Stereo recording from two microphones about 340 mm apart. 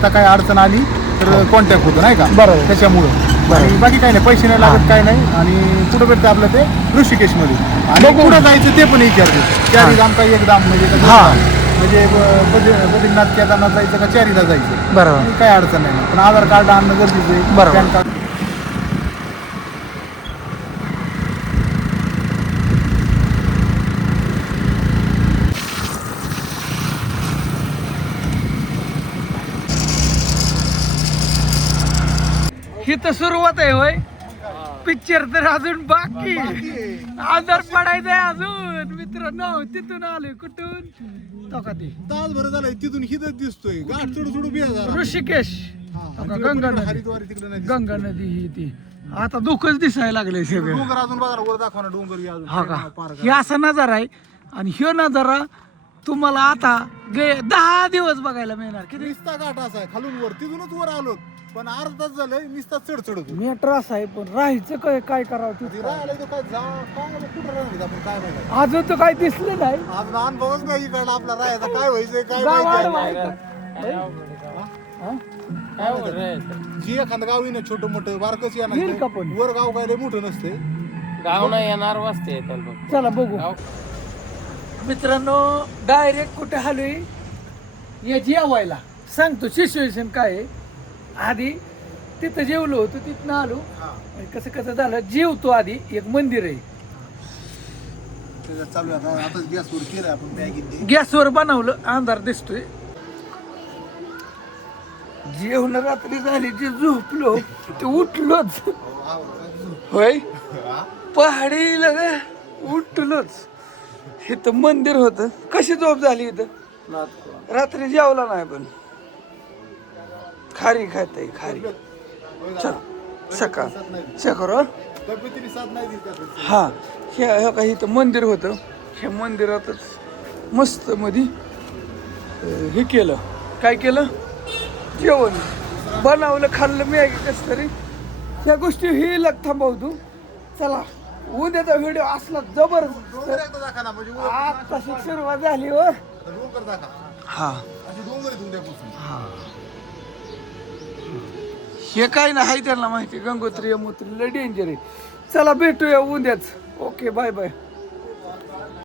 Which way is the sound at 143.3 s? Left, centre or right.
Centre.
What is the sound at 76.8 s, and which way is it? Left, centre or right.
Speech, centre.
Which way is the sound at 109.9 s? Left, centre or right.
Centre.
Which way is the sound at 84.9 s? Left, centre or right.
Centre.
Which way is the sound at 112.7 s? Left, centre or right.
Centre.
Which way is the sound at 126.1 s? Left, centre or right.
Centre.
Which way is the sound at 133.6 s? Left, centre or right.
Centre.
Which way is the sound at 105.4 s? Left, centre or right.
Centre.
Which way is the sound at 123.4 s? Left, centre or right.
Centre.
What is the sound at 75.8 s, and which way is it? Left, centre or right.
Speech, centre.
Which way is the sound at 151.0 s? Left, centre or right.
Centre.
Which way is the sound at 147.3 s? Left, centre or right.
Centre.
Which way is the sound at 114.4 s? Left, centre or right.
Centre.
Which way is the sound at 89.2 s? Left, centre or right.
Centre.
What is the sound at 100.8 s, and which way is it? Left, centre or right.
Speech, centre.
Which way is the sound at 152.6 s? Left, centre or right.
Centre.